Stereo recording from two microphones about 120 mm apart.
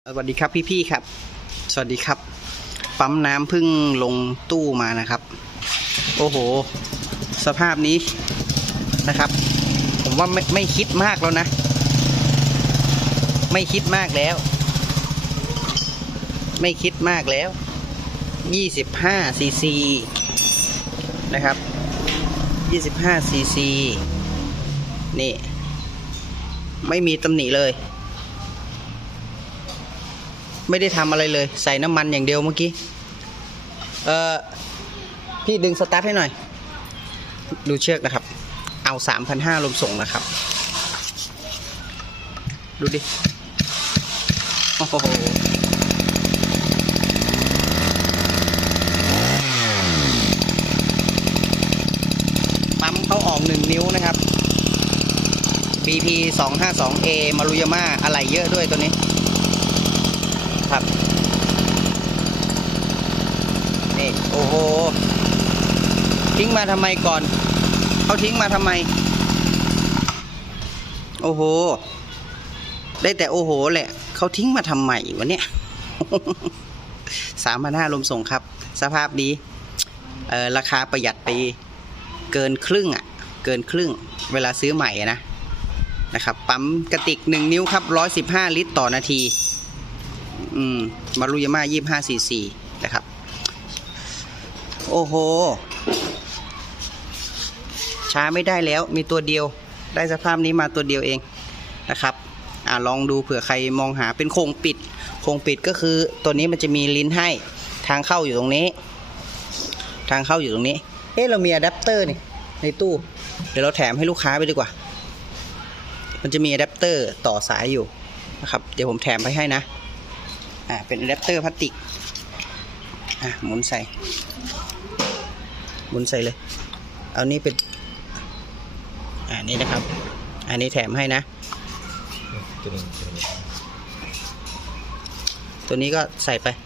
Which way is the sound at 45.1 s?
10° left (ahead or behind).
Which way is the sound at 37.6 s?
Centre (ahead or behind).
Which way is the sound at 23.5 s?
5° right (ahead or behind).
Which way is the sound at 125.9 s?
30° right (ahead or behind).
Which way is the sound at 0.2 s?
Centre (ahead or behind).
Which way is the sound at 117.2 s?
30° right (ahead or behind).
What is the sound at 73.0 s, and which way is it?
A man's voice, centre (ahead or behind).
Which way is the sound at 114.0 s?
10° right (ahead or behind).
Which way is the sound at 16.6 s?
5° right (ahead or behind).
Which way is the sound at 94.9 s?
20° right (ahead or behind).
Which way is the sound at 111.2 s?
30° right (ahead or behind).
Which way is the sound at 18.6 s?
5° right (ahead or behind).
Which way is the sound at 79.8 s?
5° right (ahead or behind).